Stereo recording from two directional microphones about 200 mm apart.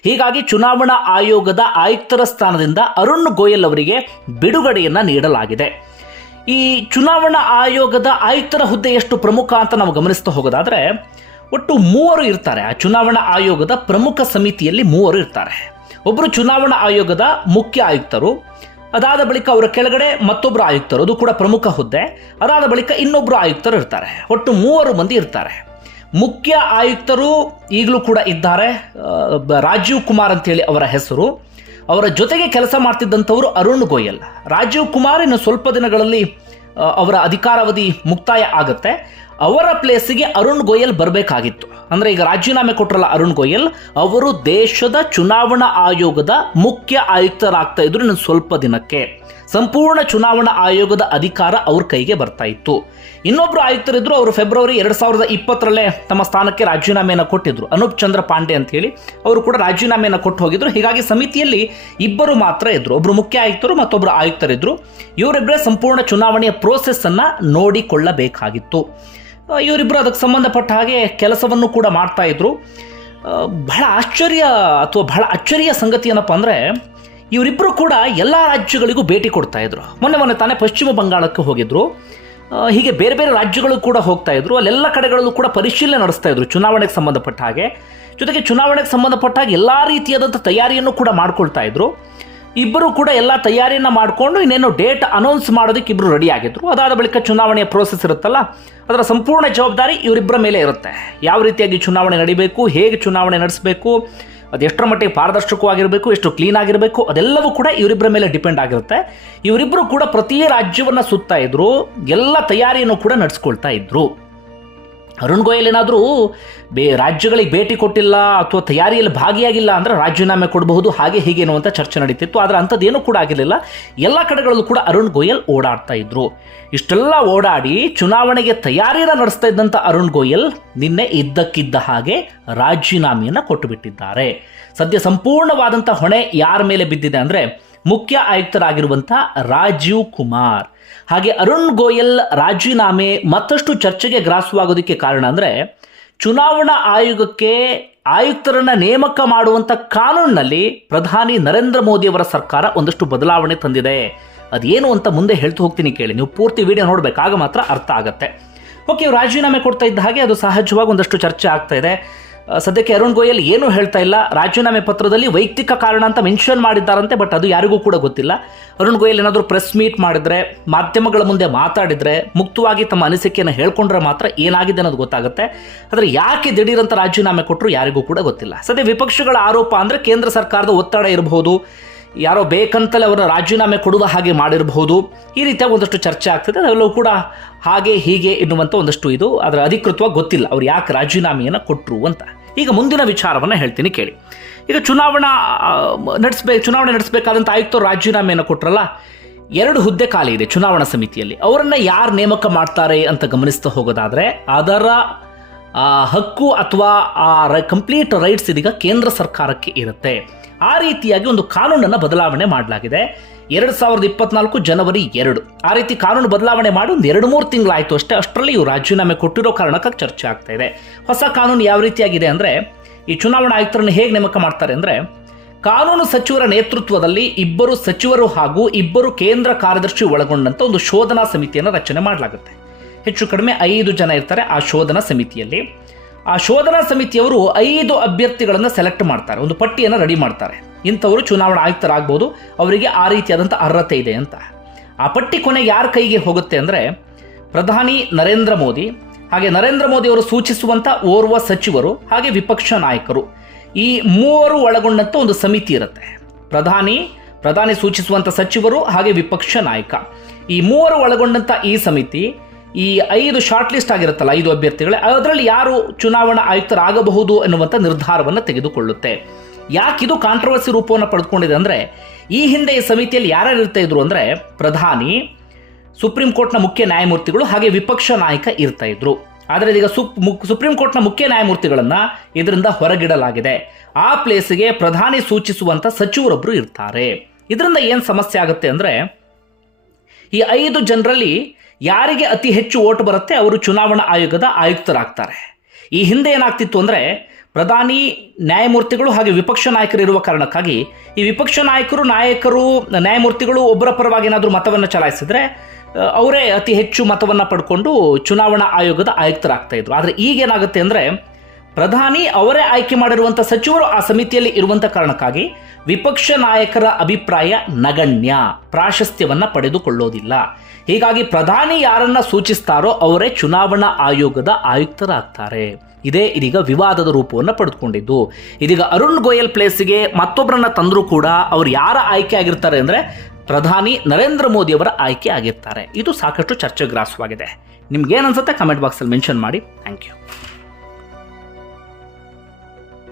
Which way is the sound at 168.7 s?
10° left (ahead or behind).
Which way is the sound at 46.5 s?
5° left (ahead or behind).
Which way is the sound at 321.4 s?
30° left (ahead or behind).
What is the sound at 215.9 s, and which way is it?
Speech, 15° left (ahead or behind).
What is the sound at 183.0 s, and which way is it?
Speech, 20° left (ahead or behind).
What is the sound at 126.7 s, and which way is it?
Speech, 10° left (ahead or behind).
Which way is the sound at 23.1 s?
25° left (ahead or behind).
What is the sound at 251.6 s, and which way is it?
Speech, 25° left (ahead or behind).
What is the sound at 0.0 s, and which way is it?
A man's voice, 15° left (ahead or behind).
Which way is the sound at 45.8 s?
20° left (ahead or behind).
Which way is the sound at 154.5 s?
25° left (ahead or behind).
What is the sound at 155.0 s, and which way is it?
Speech, 10° left (ahead or behind).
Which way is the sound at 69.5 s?
25° left (ahead or behind).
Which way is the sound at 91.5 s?
15° left (ahead or behind).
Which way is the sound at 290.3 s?
30° left (ahead or behind).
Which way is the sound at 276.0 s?
30° left (ahead or behind).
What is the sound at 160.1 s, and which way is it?
Speech, 20° left (ahead or behind).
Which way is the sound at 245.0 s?
25° left (ahead or behind).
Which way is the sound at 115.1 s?
20° left (ahead or behind).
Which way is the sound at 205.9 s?
25° left (ahead or behind).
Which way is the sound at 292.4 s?
30° left (ahead or behind).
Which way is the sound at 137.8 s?
30° left (ahead or behind).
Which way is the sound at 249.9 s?
25° left (ahead or behind).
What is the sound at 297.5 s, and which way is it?
Speech, 30° left (ahead or behind).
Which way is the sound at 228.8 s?
25° left (ahead or behind).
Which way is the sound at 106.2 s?
5° left (ahead or behind).